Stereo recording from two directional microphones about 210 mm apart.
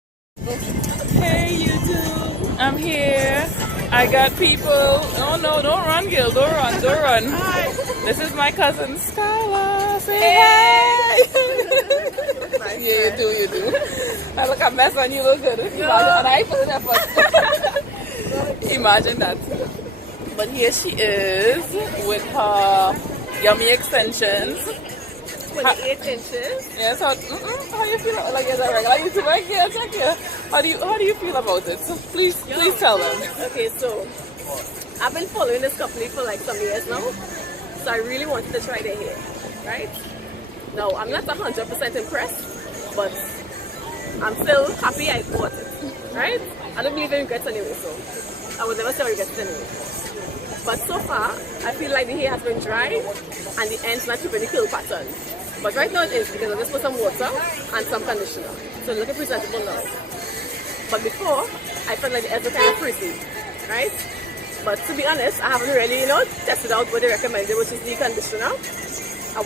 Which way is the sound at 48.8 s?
10° right (ahead or behind).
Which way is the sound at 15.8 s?
10° right (ahead or behind).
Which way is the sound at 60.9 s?
15° right (ahead or behind).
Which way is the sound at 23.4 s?
10° left (ahead or behind).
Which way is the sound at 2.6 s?
5° left (ahead or behind).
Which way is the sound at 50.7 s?
10° right (ahead or behind).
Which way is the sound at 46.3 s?
5° right (ahead or behind).